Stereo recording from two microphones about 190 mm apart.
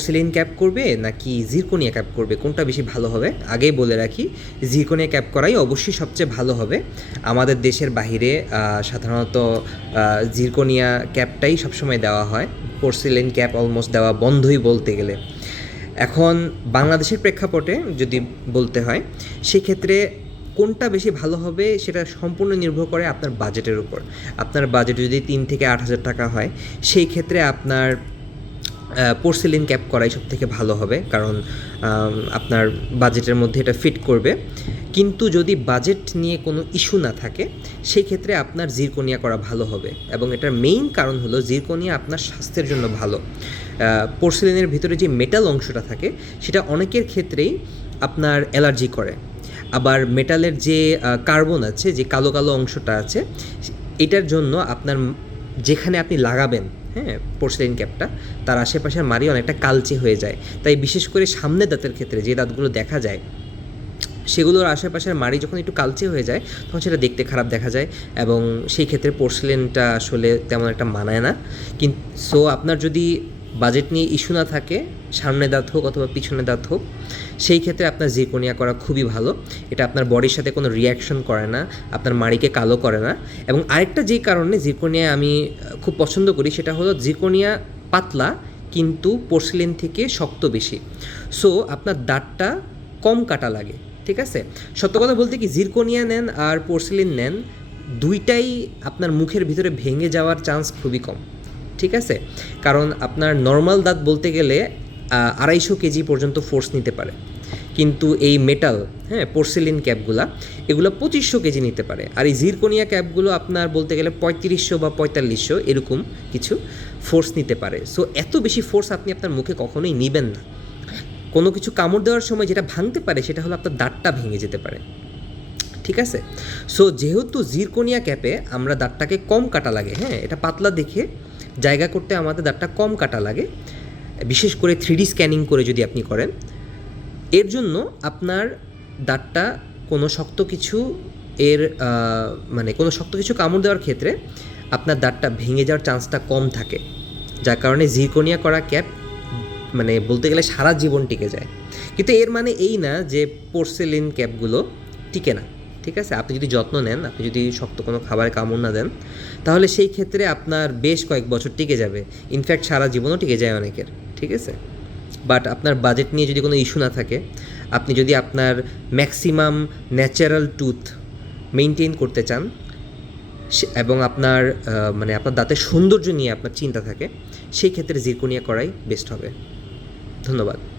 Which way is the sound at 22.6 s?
15° right (ahead or behind).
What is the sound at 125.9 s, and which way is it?
Speech, 10° right (ahead or behind).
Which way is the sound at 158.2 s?
15° right (ahead or behind).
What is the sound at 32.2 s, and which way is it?
Speech, 10° right (ahead or behind).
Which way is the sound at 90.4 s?
10° right (ahead or behind).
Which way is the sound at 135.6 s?
10° right (ahead or behind).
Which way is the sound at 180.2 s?
15° right (ahead or behind).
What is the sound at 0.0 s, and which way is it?
Speech, 10° right (ahead or behind).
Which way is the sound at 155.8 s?
15° right (ahead or behind).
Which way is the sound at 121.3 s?
15° right (ahead or behind).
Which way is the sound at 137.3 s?
10° right (ahead or behind).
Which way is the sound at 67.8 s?
10° right (ahead or behind).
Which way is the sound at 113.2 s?
10° right (ahead or behind).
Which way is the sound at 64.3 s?
10° right (ahead or behind).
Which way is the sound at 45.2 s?
15° right (ahead or behind).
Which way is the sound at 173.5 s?
15° right (ahead or behind).